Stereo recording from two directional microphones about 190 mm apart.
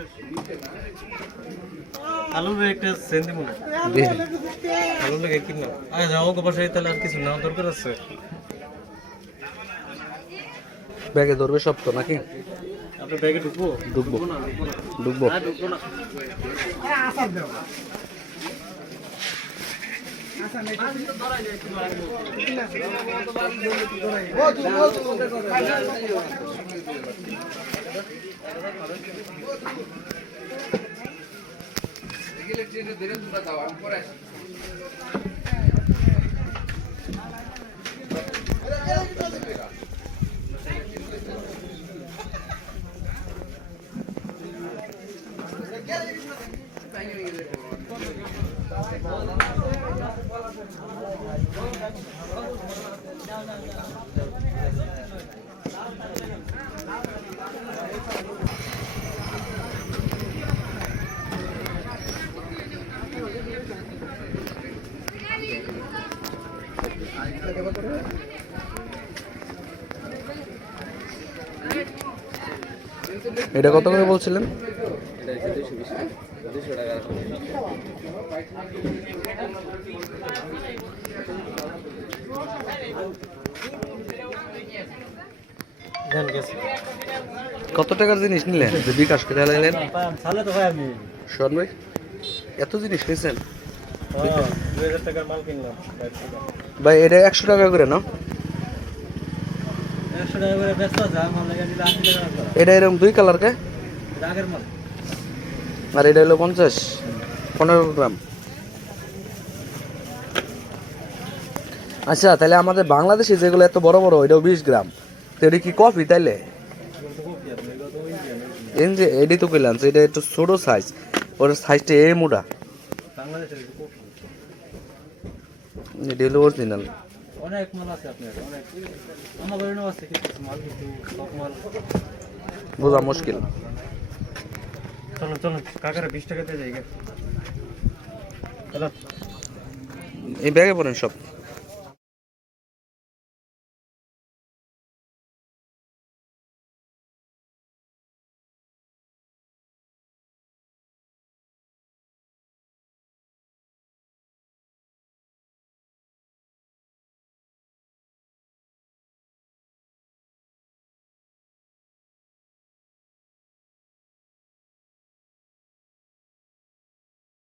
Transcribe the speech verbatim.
আলু একটা সেন্দি মনে আলু লাগে কিনা আয় যাও গো বাসায় তাহলে আর কিছু না দরকার আছে ব্যাগে ধরবে সব তো নাকি আপনি ব্যাগে ঢুকবো ঢুকবো না ঢুকবো না ঢুকবো না আরে আসার দাও আচ্ছা নেই তো ধরাই যায় একটু ও তুই ও তুই এগুলো ট্রেনে ধরে তোমরা দাও আমি পরে আসি এটা কত করে বলছিলেন? কত টাকার জিনিস নিলেন যে বিকাশ করে নিলেন? শোন ভাই এত জিনিস নিয়েছেন ভাই? এটা একশো টাকা করে না? এটা এরকম দুই কালার কে আর এটা হলো পঞ্চাশ পনেরো গ্রাম। আচ্ছা তাহলে আমাদের বাংলাদেশে যেগুলো এত বড় বড় এটাও বিশ গ্রাম, তো এটা কি কফি তাইলে? এটি তো কইলাম এটা একটু ছোট সাইজ, ওর সাইজটা এ মোটা। এটা হলো অরিজিনাল। অনেক মাল আছে আপনার, অনেক আমাদেরও আছে কিছু মাল, কিন্তু সব মাল বোঝা মুশকিল। চলো চলো কাকারে বিশ টাকা দিয়ে যাই। চলো এই ব্যাগে পড়েন সব।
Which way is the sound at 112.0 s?
20° left (ahead or behind).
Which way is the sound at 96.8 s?
15° left (ahead or behind).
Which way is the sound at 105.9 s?
25° left (ahead or behind).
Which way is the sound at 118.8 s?
20° left (ahead or behind).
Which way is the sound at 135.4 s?
15° right (ahead or behind).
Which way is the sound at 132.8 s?
15° left (ahead or behind).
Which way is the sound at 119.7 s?
15° left (ahead or behind).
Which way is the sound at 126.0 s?
20° left (ahead or behind).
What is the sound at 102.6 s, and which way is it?
Speech, 20° left (ahead or behind).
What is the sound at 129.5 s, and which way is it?
Speech, 25° right (ahead or behind).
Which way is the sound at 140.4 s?
Centre (ahead or behind).